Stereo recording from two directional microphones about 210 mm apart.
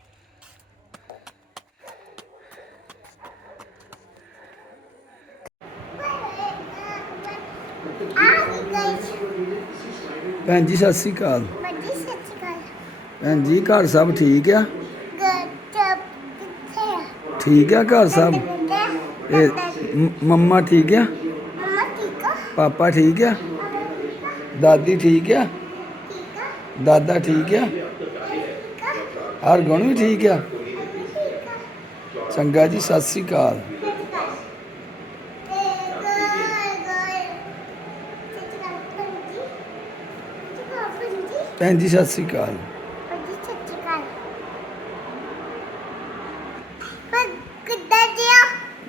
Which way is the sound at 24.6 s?
5° left (ahead or behind).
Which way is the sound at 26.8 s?
5° left (ahead or behind).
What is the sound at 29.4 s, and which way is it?
Speech, 5° left (ahead or behind).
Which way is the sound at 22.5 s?
10° left (ahead or behind).